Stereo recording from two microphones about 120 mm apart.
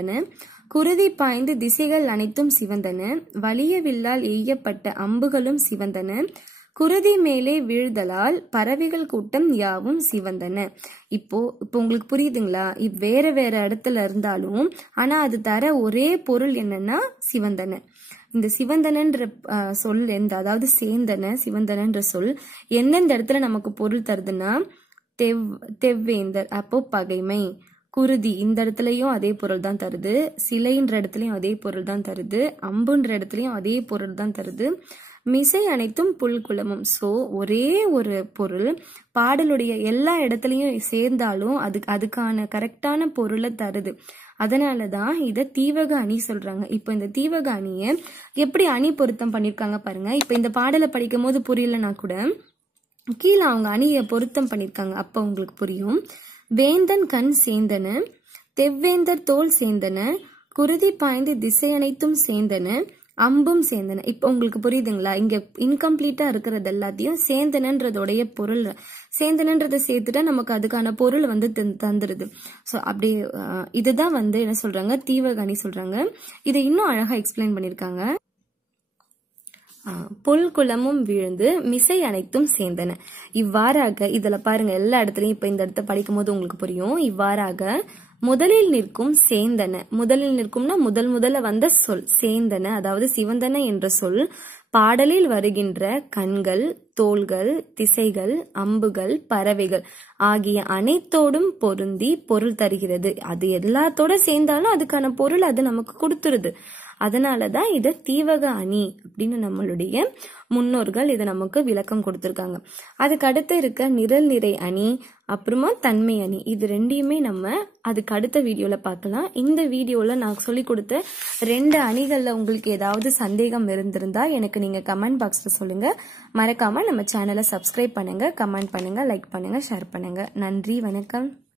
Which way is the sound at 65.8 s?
25° right (ahead or behind).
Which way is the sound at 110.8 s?
15° right (ahead or behind).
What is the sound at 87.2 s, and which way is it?
A woman's voice, 15° right (ahead or behind).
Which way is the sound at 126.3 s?
25° right (ahead or behind).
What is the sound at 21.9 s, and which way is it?
A woman's voice, 20° right (ahead or behind).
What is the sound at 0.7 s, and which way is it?
Speech, 25° right (ahead or behind).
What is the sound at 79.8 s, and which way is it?
A woman's voice, 15° right (ahead or behind).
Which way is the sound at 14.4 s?
15° right (ahead or behind).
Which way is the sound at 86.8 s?
Centre (ahead or behind).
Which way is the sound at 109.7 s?
15° right (ahead or behind).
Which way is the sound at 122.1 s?
25° right (ahead or behind).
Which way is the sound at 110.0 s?
Centre (ahead or behind).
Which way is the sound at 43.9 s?
20° right (ahead or behind).